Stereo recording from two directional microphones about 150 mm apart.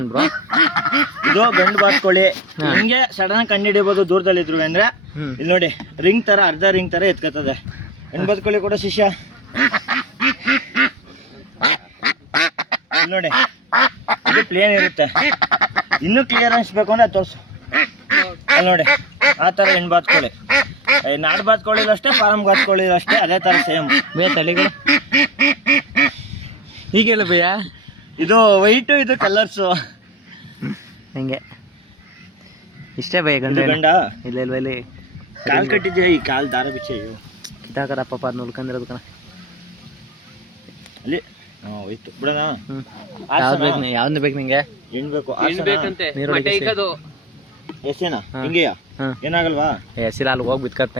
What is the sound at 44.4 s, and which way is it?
Speech, 35° right (ahead or behind).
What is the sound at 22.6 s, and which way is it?
Speech, 60° right (ahead or behind).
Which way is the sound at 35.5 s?
90° right.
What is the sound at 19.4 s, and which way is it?
Speech, 35° right (ahead or behind).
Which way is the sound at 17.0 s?
25° right (ahead or behind).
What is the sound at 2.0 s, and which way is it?
Speech, 25° right (ahead or behind).